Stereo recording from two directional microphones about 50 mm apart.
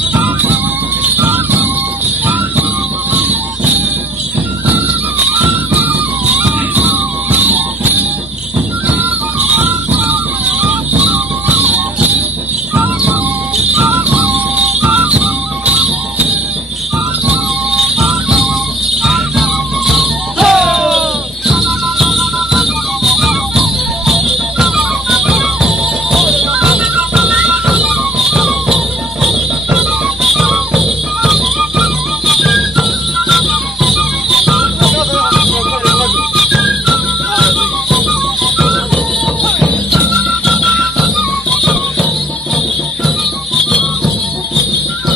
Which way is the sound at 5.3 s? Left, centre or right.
Right.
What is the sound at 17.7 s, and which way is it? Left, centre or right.
Jingle bell, centre.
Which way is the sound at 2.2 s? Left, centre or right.
Right.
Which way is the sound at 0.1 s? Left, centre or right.
Right.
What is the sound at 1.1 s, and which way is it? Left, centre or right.
Music, right.